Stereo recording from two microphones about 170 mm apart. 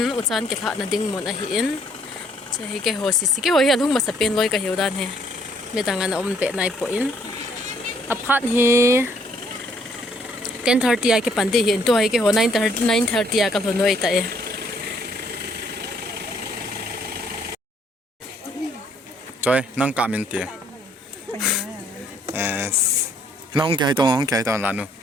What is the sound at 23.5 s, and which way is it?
Speech, 25° right (ahead or behind).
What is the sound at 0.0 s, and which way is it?
Speech, centre (ahead or behind).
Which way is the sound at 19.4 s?
5° right (ahead or behind).